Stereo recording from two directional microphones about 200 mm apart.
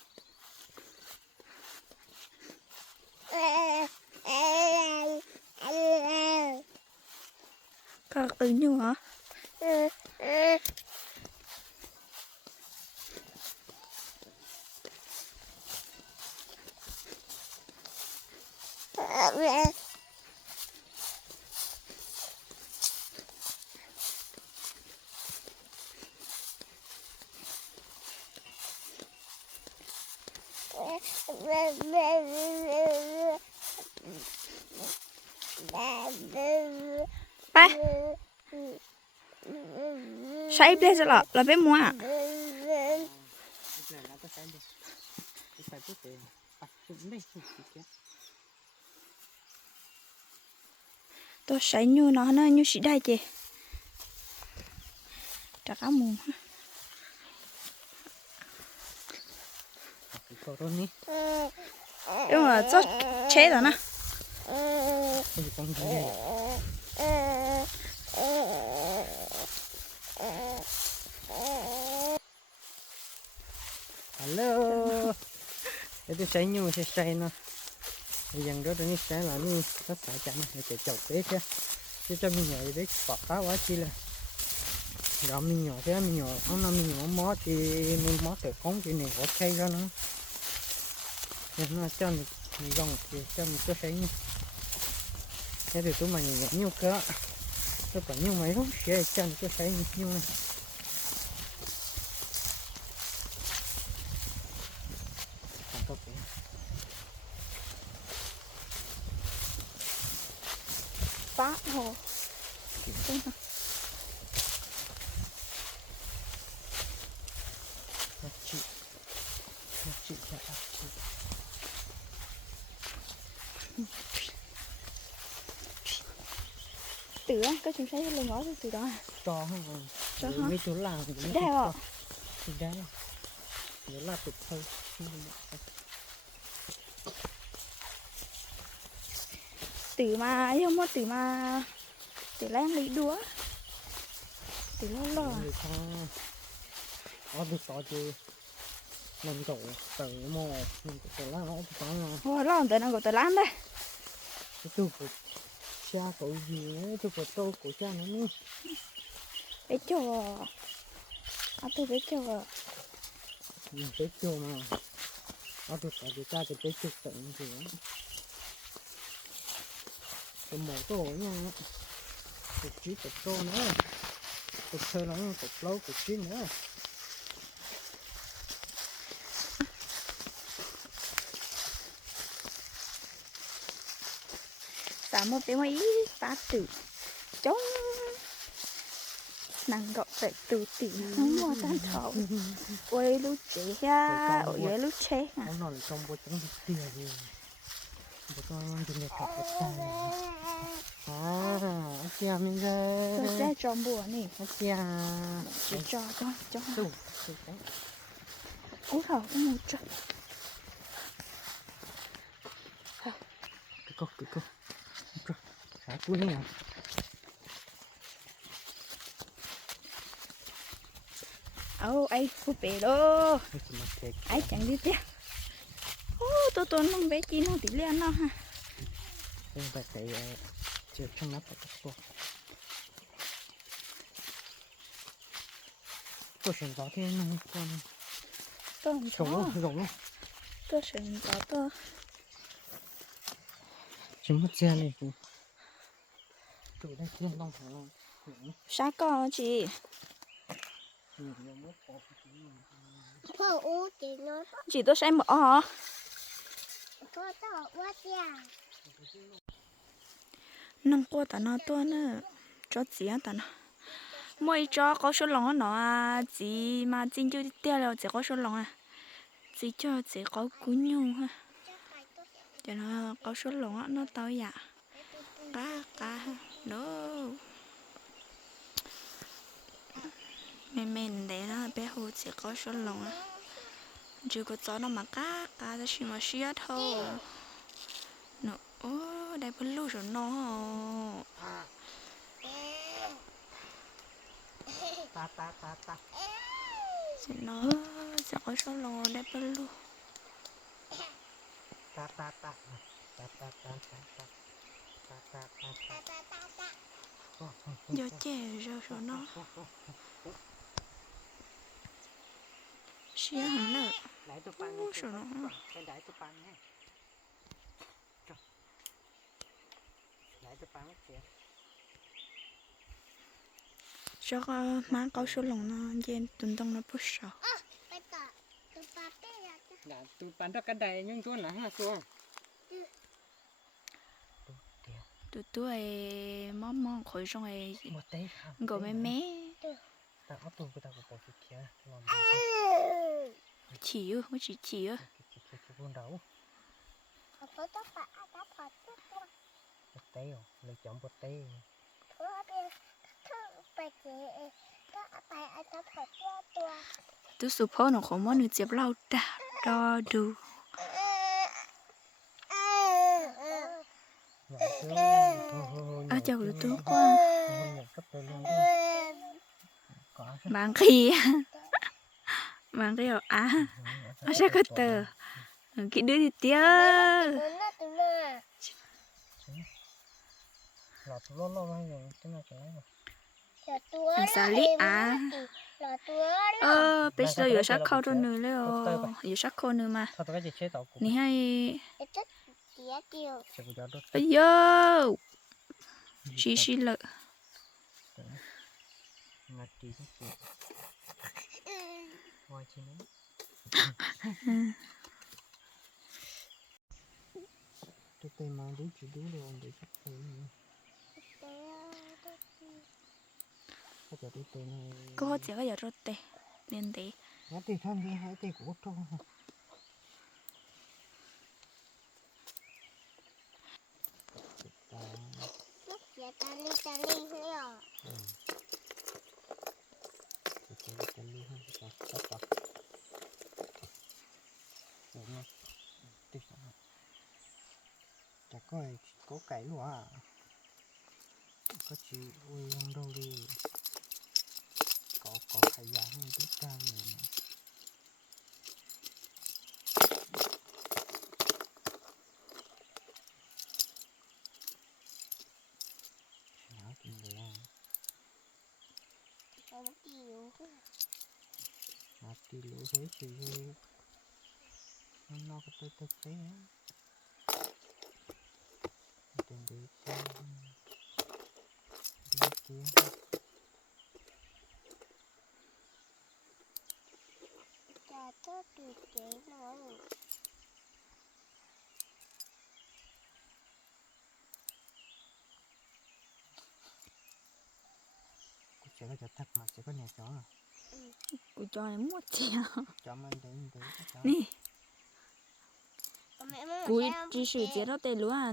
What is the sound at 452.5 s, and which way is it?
Keys jangling, 20° left (ahead or behind).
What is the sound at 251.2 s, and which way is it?
Cricket, 15° left (ahead or behind).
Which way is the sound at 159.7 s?
Centre (ahead or behind).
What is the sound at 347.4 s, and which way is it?
Speech, 15° left (ahead or behind).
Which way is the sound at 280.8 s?
Centre (ahead or behind).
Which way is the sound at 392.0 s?
25° left (ahead or behind).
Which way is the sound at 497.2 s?
25° right (ahead or behind).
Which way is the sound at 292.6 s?
35° right (ahead or behind).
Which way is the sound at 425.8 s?
10° right (ahead or behind).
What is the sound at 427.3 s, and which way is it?
Wild animals, 5° right (ahead or behind).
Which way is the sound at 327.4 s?
35° right (ahead or behind).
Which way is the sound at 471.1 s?
5° left (ahead or behind).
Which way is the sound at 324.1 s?
Centre (ahead or behind).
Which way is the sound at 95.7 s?
5° left (ahead or behind).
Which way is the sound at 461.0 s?
30° left (ahead or behind).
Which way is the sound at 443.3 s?
15° left (ahead or behind).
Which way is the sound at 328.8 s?
50° right (ahead or behind).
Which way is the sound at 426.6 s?
5° left (ahead or behind).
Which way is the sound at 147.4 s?
10° right (ahead or behind).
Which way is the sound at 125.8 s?
Centre (ahead or behind).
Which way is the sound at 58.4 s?
Centre (ahead or behind).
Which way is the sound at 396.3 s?
Centre (ahead or behind).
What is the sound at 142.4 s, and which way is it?
Speech, 15° right (ahead or behind).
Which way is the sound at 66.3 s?
20° right (ahead or behind).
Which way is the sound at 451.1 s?
10° left (ahead or behind).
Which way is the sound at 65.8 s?
30° right (ahead or behind).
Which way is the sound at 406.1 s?
60° left (ahead or behind).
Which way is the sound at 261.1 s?
5° right (ahead or behind).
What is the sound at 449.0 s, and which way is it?
Keys jangling, 20° left (ahead or behind).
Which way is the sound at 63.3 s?
Centre (ahead or behind).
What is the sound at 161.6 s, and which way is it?
Speech, 10° left (ahead or behind).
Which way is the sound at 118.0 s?
Centre (ahead or behind).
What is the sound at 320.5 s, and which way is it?
Insect, centre (ahead or behind).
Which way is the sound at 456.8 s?
10° left (ahead or behind).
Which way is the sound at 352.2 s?
10° left (ahead or behind).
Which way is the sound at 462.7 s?
30° left (ahead or behind).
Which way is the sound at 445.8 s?
20° left (ahead or behind).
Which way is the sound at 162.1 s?
Centre (ahead or behind).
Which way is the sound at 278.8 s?
Centre (ahead or behind).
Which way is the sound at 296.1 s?
30° right (ahead or behind).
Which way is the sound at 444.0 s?
20° left (ahead or behind).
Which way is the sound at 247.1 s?
25° right (ahead or behind).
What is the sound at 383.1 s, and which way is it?
Insect, 5° left (ahead or behind).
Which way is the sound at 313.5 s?
15° left (ahead or behind).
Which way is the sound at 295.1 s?
5° right (ahead or behind).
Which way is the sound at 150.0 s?
15° right (ahead or behind).